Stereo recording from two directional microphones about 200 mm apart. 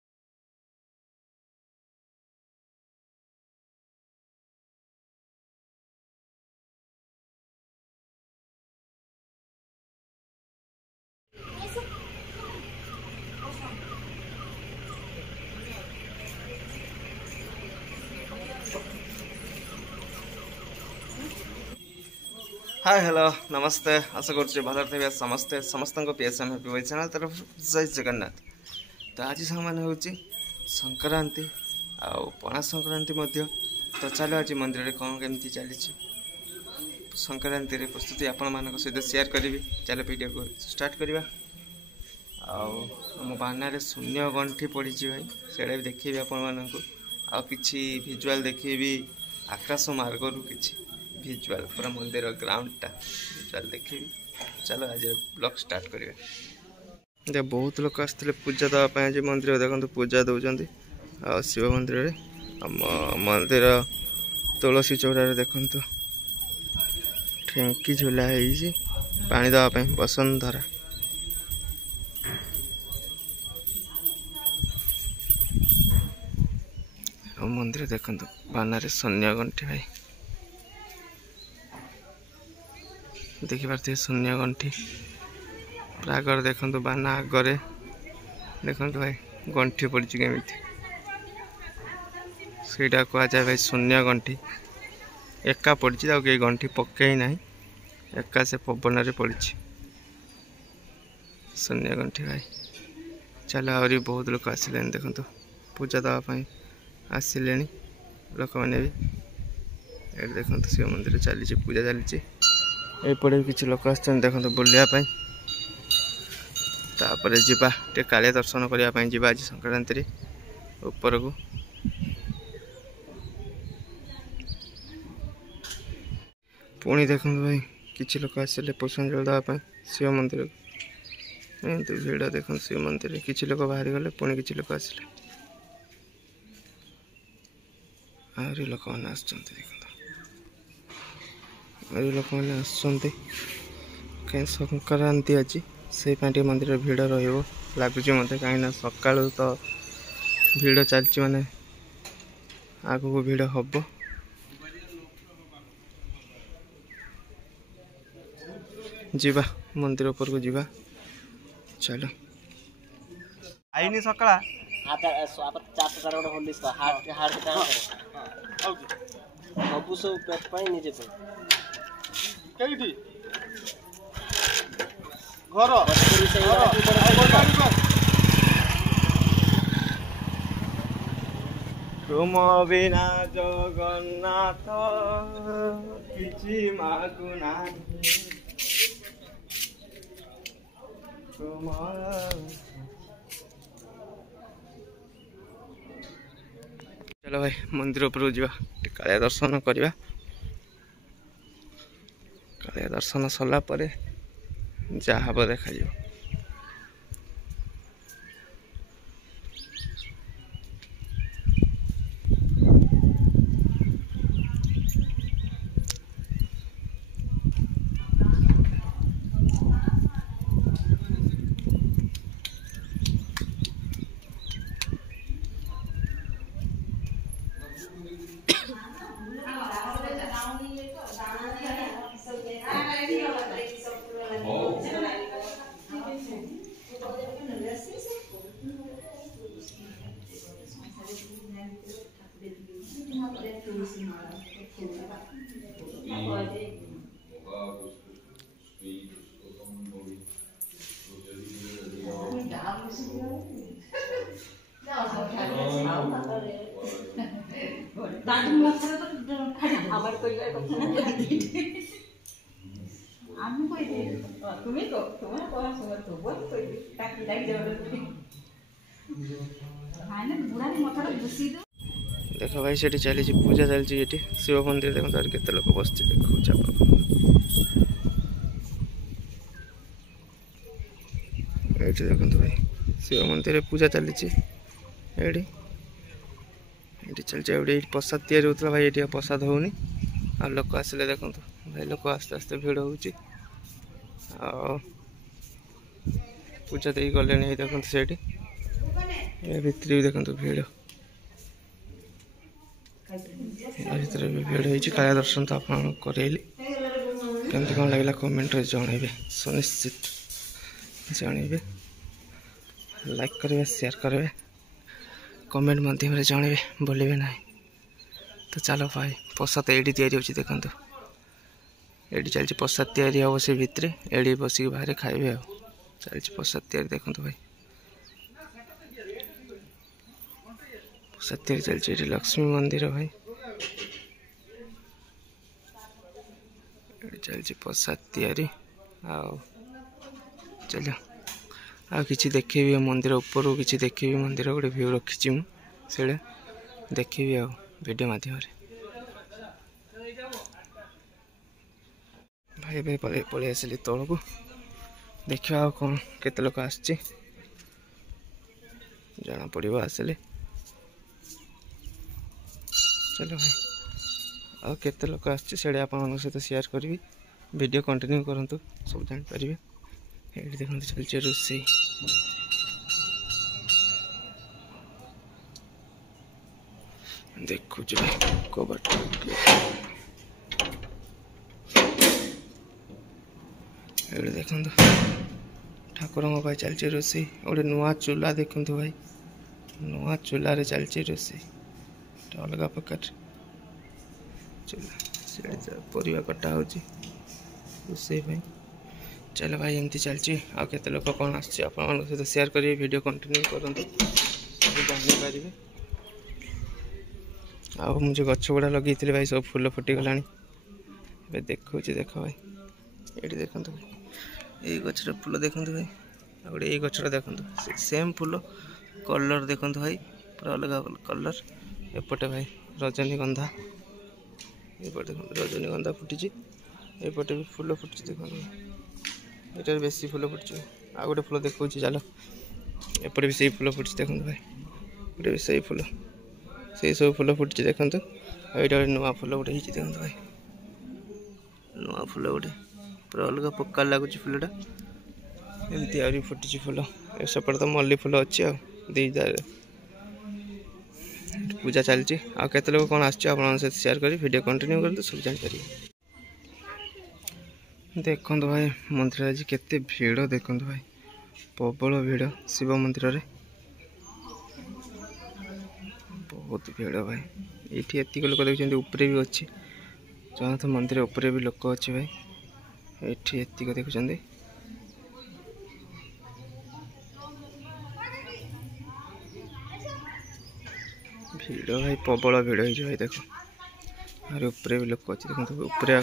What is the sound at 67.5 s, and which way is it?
Speech, centre (ahead or behind).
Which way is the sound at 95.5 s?
5° left (ahead or behind).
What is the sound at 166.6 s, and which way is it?
Speech, 10° right (ahead or behind).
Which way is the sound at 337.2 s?
10° right (ahead or behind).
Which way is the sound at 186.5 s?
30° right (ahead or behind).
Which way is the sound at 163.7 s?
20° right (ahead or behind).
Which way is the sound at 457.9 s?
Centre (ahead or behind).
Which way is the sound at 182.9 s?
35° right (ahead or behind).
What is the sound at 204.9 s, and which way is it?
Speech, 10° left (ahead or behind).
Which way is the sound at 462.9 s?
Centre (ahead or behind).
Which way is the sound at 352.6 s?
5° right (ahead or behind).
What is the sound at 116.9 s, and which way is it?
Speech, 5° right (ahead or behind).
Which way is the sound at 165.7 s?
25° right (ahead or behind).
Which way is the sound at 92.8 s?
Centre (ahead or behind).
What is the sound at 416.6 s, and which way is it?
A man's voice, 5° right (ahead or behind).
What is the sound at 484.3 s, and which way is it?
Speech, 5° right (ahead or behind).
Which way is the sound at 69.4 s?
Centre (ahead or behind).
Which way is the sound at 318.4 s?
5° right (ahead or behind).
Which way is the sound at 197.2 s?
5° right (ahead or behind).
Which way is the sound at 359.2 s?
5° right (ahead or behind).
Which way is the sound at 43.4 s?
5° right (ahead or behind).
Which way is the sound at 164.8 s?
10° right (ahead or behind).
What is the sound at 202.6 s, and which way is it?
Speech, 10° left (ahead or behind).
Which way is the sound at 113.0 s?
20° left (ahead or behind).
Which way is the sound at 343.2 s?
10° right (ahead or behind).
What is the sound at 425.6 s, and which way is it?
A man's voice, 5° right (ahead or behind).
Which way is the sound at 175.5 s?
25° right (ahead or behind).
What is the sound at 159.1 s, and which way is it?
Speech, 5° right (ahead or behind).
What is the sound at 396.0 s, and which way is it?
Speech, 20° right (ahead or behind).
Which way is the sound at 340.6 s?
5° left (ahead or behind).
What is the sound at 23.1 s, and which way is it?
A man's voice, 5° right (ahead or behind).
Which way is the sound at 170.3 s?
20° right (ahead or behind).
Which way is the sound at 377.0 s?
20° left (ahead or behind).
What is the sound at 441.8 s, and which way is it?
Speech, 5° right (ahead or behind).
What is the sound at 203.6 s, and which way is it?
A man's voice, 10° right (ahead or behind).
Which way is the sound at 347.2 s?
10° right (ahead or behind).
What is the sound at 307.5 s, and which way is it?
Speech, 5° left (ahead or behind).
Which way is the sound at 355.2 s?
Centre (ahead or behind).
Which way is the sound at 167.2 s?
25° right (ahead or behind).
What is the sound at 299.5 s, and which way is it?
Speech, 15° left (ahead or behind).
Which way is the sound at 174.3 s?
25° right (ahead or behind).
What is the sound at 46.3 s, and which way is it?
Speech, 10° right (ahead or behind).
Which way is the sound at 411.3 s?
5° left (ahead or behind).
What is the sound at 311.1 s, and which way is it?
Speech, centre (ahead or behind).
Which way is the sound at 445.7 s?
Centre (ahead or behind).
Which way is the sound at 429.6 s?
5° right (ahead or behind).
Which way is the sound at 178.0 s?
40° right (ahead or behind).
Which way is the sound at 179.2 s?
25° right (ahead or behind).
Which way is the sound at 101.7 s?
Centre (ahead or behind).